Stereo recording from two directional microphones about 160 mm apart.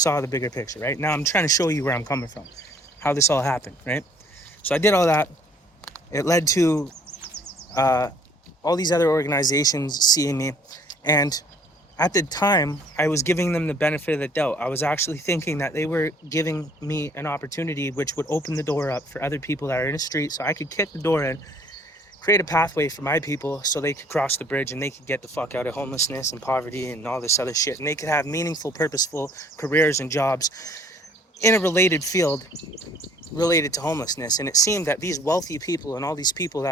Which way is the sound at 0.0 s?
20° left (ahead or behind).